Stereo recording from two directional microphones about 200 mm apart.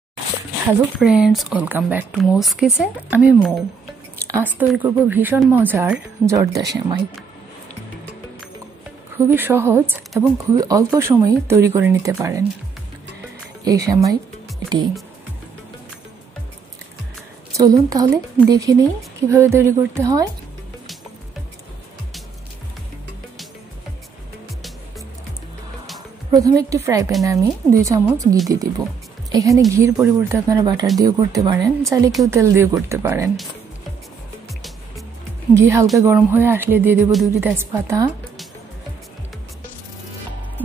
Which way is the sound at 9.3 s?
10° right (ahead or behind).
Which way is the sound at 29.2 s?
15° right (ahead or behind).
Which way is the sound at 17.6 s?
15° right (ahead or behind).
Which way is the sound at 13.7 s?
15° right (ahead or behind).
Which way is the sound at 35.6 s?
15° right (ahead or behind).